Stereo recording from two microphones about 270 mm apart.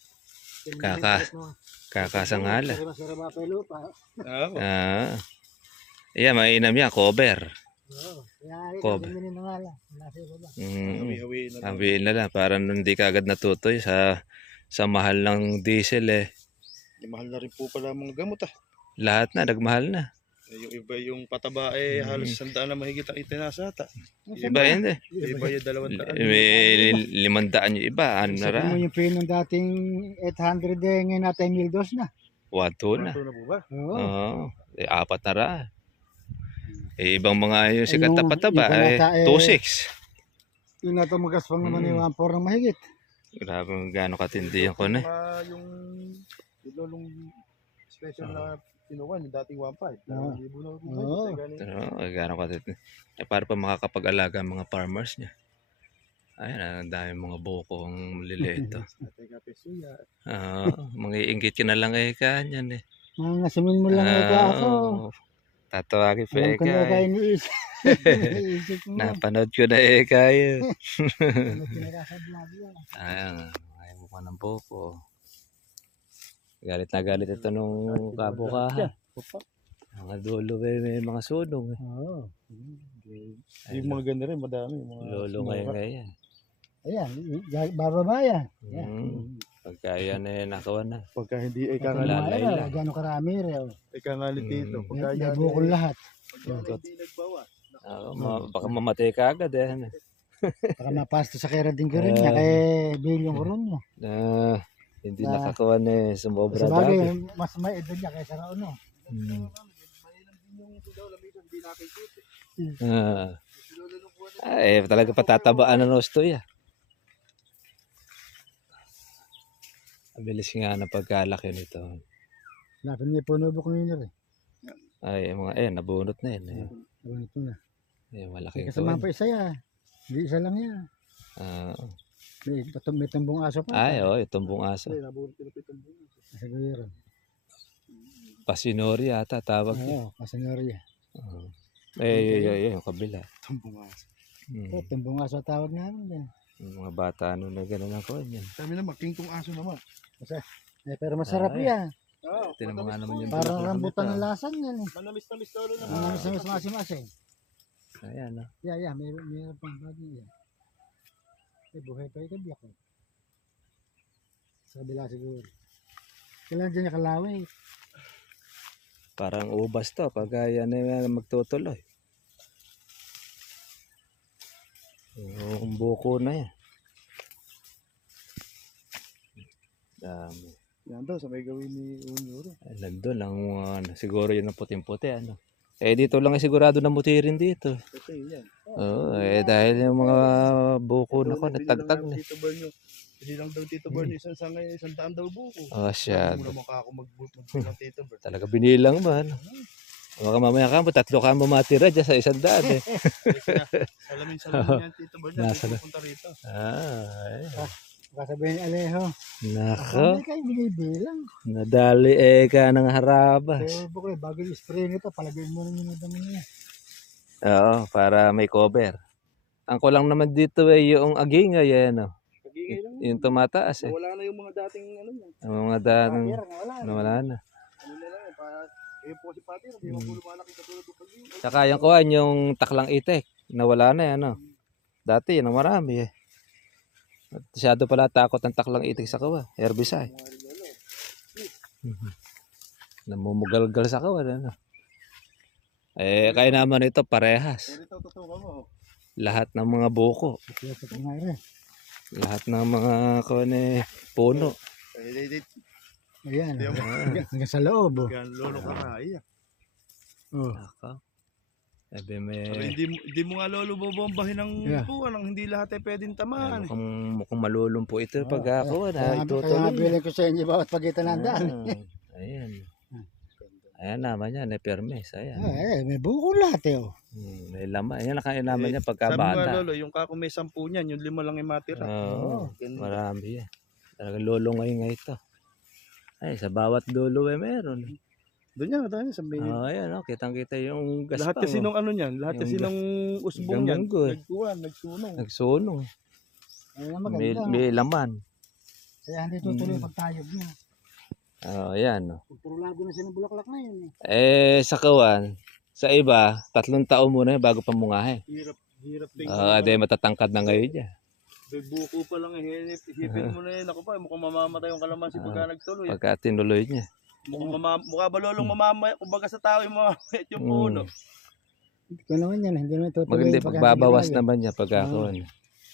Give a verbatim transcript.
Kaka, kakasangal. Ah. Iya, mainam yan. Cover. Cover. Mm. Hawiin na lang. Para hindi ka agad natutoy sa, sa mahal ng diesel eh. Mahal na rin po pala mga gamot ah. Lahat na, nagmahal na. Yung iba yung pataba eh, halos sandaan na mahigit ang itinasa ata. Iba yun eh. Iba yung dalawang daan. Limandaan yung iba. Ano na ra? Yung pinong dating eight hundred eh, ngayon natin mil dos na. Wato na. Wato na po ba? Oo. Oh, eh, apat na ra. Eh, ibang mga yung sikat na pataba eh, two six. Yung nato magaspang naman yung one four na mahigit. Grabe gano'ng katindi yan ko na. Yung yung special na tinuwan, yung dating one five. Oo. Oo. Gano'ng katindi. Eh, para pa makakapag-alaga mga farmers niya. Ayan, ang dami mga bukong lilito. Oo. Mga iinggit ka na lang eh kanyan eh. Nasimin mo lang eh ako. Tatawagin pa eh kaya. Napanood ko na eh kaya. Ayan, ayaw mo pa ng buko. Galit na galit ito nung kabukahan. Mga dulo eh, may mga sunong eh. Oo. Yung mga ganda rin, madami. Lolo ngayon ngayon. Ayan, bababa yan. Pagka yan eh, nakawan na. Pagka hindi ay kangalit. Gano'ng karami rin. Ay kangalit dito. Pagka yan bukol lahat. Pagka hindi nagbawa. Baka mamatay ka agad eh. Baka mapasto sa kera din ko rin niya. Kaya bilyong ko rin niya. Hindi nakakawan eh. Sumobra dati. Sabagay, mas may edad niya kaysa na ano. Ah, eh, talaga patatabaan na nosto ya. Abilis nga na pagkalaki nito. Lapin niya po nubok nyo rin. Ay, mga eh, nabunot na yun. Eh. Nabunot na. Eh, malaki. Kasama pa isa ya. Hindi isa lang ya. Ah. Uh, may, may tumbong aso pa. Ay, oo, oh, tumbong aso. Ay, nabunot na po tumbong aso. Siguro. Pasinori ata, tawag niya. Oo, pasinori. Uh, eh, eh, eh, yung kabila. Tumbong aso. Hmm. Oh, tumbong aso tawag namin yan. Yung mga bata ano na gano'n ako yan. Kami naman, kingkong aso naman. Eh, pero masarap ay, yan. Oh, tinamang naman yung parang rambutan ng lasan yan eh. Manamis-namis daw naman. Manamis-namis masim-masim. Ayan no. Yeah, yeah, may may pang bagi yan. Eh, buhay pa ikabiyak ko. Sa kabila siguro. Kailan dyan niya kalawin? Parang ubas to, kagaya na magtutuloy. Yung buko na yan. Dami. Yan daw, sabay gawin ni Unyuro. Nandun lang, uh, siguro yun ang puting-puti. Ano? Eh dito lang sigurado na muti rin dito. Puti yan. Oo, eh dahil yung mga buko na ko, natagtag na. Hindi lang daw Tito Bern, isang sangay, isang daan daw buko. Oh, siya. Muna mukha ako mag-buko ng Tito Bern. Talaga binilang ba, ano? Baka mamaya ka mo, tatlo ka mo matira dyan sa isang daan eh. Salamin-salamin yan, Tito Bern, na pupunta rito. Ah, eh. Baka sabihin ni Alejo. Nako. Hindi kayo binibilang. Nadali eh ka ng harabas. Pero buko, bago yung spray nito, palagyan mo na yung dami niya. Oo, para may cover. Ang kulang naman dito eh, yung agingay eh, no? Yung tumataas eh. Wala na yung mga dating ano yan. Yung mga dating na wala na. Ano na lang eh, eh po si Pati, hindi mo po lumalaki katulad ng pag-iwi. Saka yung kuhan, yung taklang itik, na wala na eh, ano. Dati yan ang marami eh. Masyado pala takot ang taklang itik sa kawa, herbicide. Namumugalgal sa kawa, ano. Eh, kaya naman ito parehas. Lahat ng mga buko. Lahat ng mga kone puno. Ayan. Hanggang sa loob. Lolo ka na. Ayan. Oh. Ebe may... Hindi, hindi mo nga lolo bobombahin ng yeah. Puwan. Hindi lahat ay pwedeng tamaan. Mukhang, mukhang malulumpo ito oh, pag ako. Yeah. Kaya bilhin ko sa inyo bawat pagitan ng daan. Ayan. Ayan naman yan. May permis. Ayan. Ah, eh, may buko lahat eh. Oh. Hmm, may laman. Yan nakain naman eh, niya pagkabata. Sabi nga lolo, yung kako may sampu niyan, yung lima lang yung matira. Oo, oh, marami yan. Talagang lolo ngayon nga ito. Ay, sa bawat lolo eh meron. Doon yan, tayo sa may... Oo, oh, ayan, oh, kitang-kita yung gaspang. Lahat kasi nung ano niyan, lahat kasi nung usbong niyan, nagkuhan, nagsunong. Nagsunong. May, may laman. Kaya hindi tutuloy hmm. pagtayog niya. Oo, oh, ayan. Oh. Puro lago na siya ng bulaklak na yun. Eh, sa kawan, sa iba, tatlong taon muna bago pamungahe. Hirap, hirap tingnan. Ah, uh, matatangkad na ngayon niya. Buko pa lang eh, hipin mo na yun. Ako pa, mukhang mamamatay yung kalamansi uh, pagka nagtuloy. Pagka tinuloy niya. Mukhang mama, mukha ba lolong mamamay, kumbaga sa tao yung mamamay yung puno. Hindi ko naman yan, hindi naman tutuloy. Maganda, pagbabawas naman niya pagka uh,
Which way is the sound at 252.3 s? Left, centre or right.
Left.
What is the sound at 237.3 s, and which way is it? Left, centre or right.
Speech, left.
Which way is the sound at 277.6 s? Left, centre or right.
Centre.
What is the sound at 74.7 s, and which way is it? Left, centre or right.
Speech, left.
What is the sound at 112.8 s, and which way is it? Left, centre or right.
Speech, left.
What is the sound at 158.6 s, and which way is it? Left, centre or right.
Speech, left.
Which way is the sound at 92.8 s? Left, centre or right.
Centre.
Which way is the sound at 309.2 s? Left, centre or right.
Left.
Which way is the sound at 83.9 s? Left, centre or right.
Right.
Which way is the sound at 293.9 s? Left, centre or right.
Left.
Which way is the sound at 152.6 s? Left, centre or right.
Left.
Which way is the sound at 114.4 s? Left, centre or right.
Left.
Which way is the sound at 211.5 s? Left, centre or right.
Centre.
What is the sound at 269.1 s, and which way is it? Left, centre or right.
Speech, left.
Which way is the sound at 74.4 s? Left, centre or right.
Left.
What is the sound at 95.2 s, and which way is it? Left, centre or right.
Speech, left.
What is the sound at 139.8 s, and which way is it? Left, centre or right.
Speech, left.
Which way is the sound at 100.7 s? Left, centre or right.
Left.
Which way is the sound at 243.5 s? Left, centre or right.
Centre.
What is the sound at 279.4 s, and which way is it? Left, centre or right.
Speech, left.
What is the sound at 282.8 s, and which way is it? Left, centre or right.
Speech, centre.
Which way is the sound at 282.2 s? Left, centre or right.
Left.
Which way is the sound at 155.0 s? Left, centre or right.
Left.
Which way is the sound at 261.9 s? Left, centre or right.
Centre.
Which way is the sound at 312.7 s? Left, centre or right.
Left.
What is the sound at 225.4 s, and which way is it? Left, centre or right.
A man's voice, left.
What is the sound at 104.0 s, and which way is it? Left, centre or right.
Speech, left.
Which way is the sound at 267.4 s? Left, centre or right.
Left.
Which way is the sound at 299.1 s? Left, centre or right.
Left.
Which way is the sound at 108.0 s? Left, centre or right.
Centre.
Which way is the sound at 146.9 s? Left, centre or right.
Left.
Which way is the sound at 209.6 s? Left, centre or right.
Left.